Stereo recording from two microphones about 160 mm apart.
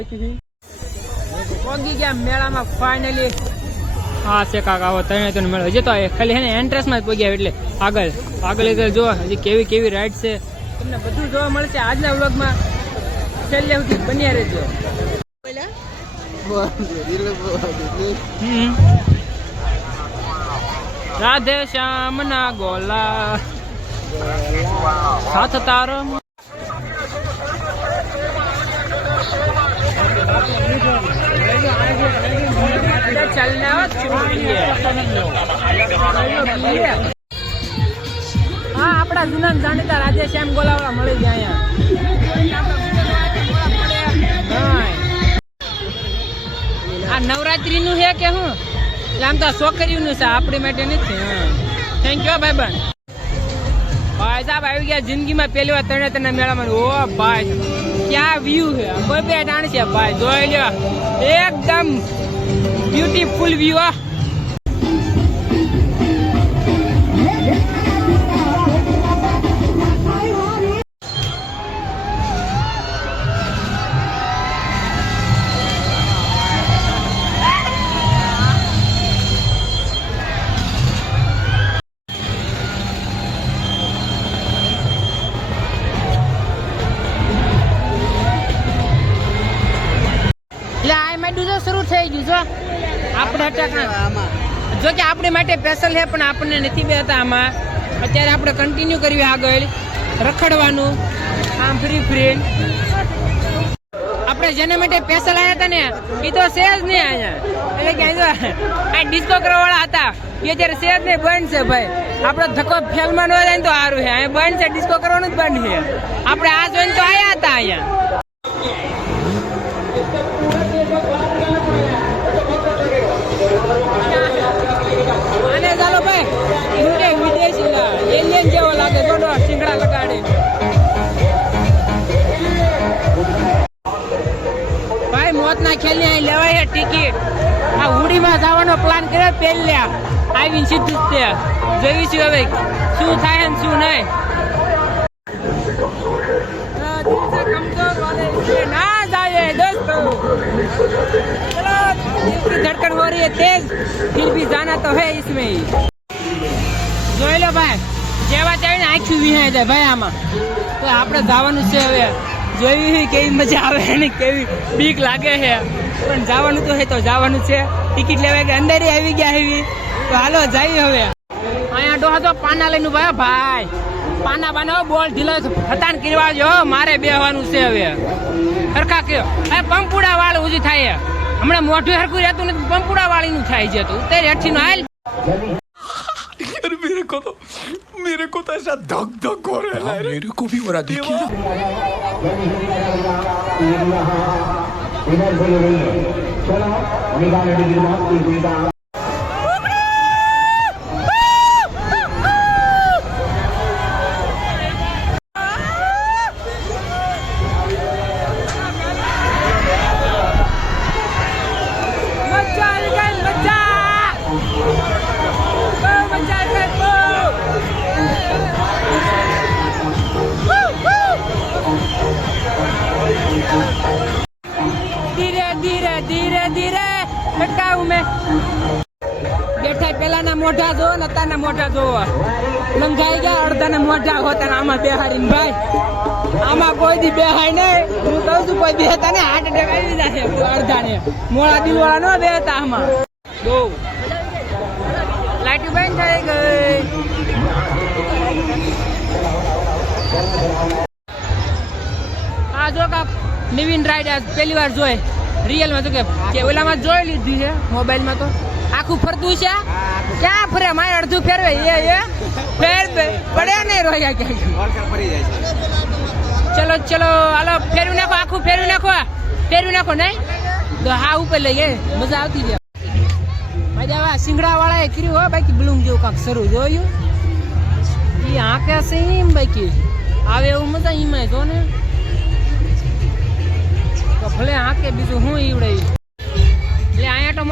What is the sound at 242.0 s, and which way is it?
Speech, centre (ahead or behind).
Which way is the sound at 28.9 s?
30° right (ahead or behind).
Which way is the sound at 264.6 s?
Centre (ahead or behind).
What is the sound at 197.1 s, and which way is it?
A man's voice, centre (ahead or behind).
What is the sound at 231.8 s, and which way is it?
Speech, centre (ahead or behind).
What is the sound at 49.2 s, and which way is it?
Speech, 5° right (ahead or behind).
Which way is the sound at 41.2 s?
25° right (ahead or behind).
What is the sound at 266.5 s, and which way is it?
A man's voice, 5° left (ahead or behind).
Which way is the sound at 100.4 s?
45° right (ahead or behind).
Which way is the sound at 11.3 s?
15° left (ahead or behind).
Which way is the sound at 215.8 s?
Centre (ahead or behind).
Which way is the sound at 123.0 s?
Centre (ahead or behind).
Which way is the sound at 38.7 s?
5° right (ahead or behind).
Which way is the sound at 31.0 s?
55° right (ahead or behind).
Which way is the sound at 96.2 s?
Centre (ahead or behind).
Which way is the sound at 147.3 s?
Centre (ahead or behind).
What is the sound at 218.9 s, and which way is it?
Basketball bounce, centre (ahead or behind).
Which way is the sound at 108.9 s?
Centre (ahead or behind).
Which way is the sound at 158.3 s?
Centre (ahead or behind).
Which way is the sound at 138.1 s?
15° right (ahead or behind).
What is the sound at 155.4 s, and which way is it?
Speech, centre (ahead or behind).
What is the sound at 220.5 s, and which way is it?
Music, centre (ahead or behind).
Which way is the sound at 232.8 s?
30° right (ahead or behind).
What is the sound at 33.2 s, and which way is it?
A woman's voice, 10° left (ahead or behind).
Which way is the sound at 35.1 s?
40° right (ahead or behind).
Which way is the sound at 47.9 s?
Centre (ahead or behind).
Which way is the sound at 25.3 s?
15° left (ahead or behind).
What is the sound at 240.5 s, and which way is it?
Speech, 35° right (ahead or behind).